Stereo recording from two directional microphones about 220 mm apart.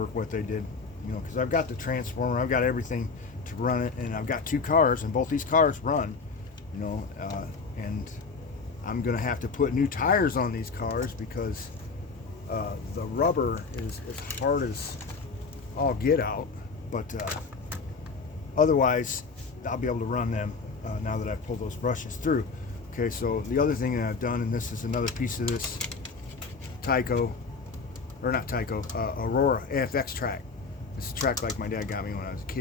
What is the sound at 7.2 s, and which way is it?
Speech, 35° left (ahead or behind).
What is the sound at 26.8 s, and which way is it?
Speech, 45° left (ahead or behind).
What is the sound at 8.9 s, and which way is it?
Speech, 40° left (ahead or behind).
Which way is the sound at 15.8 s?
40° left (ahead or behind).